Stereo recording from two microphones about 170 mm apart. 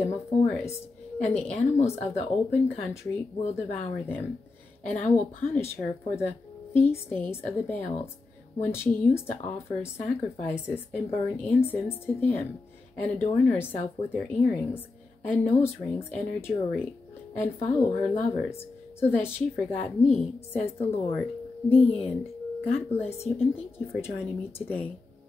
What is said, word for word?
them a forest, and the animals of the open country will devour them. And I will punish her for the feast days of the Baals, when she used to offer sacrifices and burn incense to them, and adorn herself with their earrings and nose rings and her jewelry, and follow her lovers, so that she forgot me, says the Lord. The end. God bless you, and thank you for joining me today.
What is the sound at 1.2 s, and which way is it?
Speech, 40° left (ahead or behind).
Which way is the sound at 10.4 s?
10° left (ahead or behind).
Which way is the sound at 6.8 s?
10° left (ahead or behind).